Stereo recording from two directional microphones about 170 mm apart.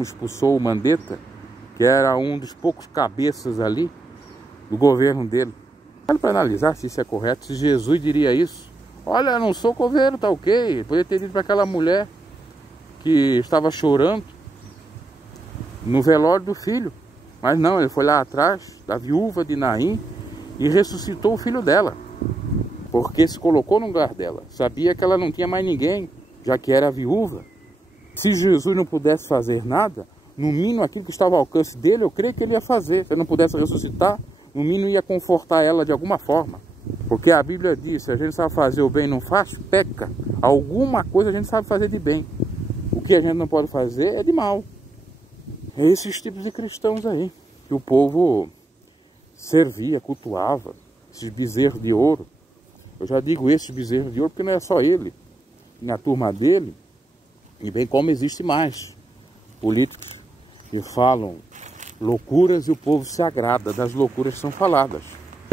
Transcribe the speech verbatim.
expulsou o Mandetta, que era um dos poucos cabeças ali do governo dele. Olha para analisar se isso é correto, se Jesus diria isso. Olha, não sou coveiro, tá ok. Podia ter dito para aquela mulher que estava chorando no velório do filho. Mas não, ele foi lá atrás da viúva de Naim e ressuscitou o filho dela. Porque se colocou no lugar dela. Sabia que ela não tinha mais ninguém, já que era viúva. Se Jesus não pudesse fazer nada, no mínimo aquilo que estava ao alcance dele, eu creio que ele ia fazer. Se ele não pudesse ressuscitar, no mínimo ia confortar ela de alguma forma. Porque a Bíblia diz, se a gente sabe fazer o bem e não faz, peca. Alguma coisa a gente sabe fazer de bem. O que a gente não pode fazer é de mal. É esses tipos de cristãos aí, que o povo servia, cultuava, esses bezerros de ouro. Eu já digo esses bezerros de ouro porque não é só ele. Na turma dele, e bem como existe mais políticos que falam loucuras e o povo se agrada das loucuras que são faladas.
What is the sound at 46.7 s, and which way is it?
Speech, 20° left (ahead or behind).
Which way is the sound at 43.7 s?
20° left (ahead or behind).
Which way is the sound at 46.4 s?
35° left (ahead or behind).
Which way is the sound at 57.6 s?
25° left (ahead or behind).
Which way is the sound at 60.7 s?
25° left (ahead or behind).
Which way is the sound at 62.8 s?
20° left (ahead or behind).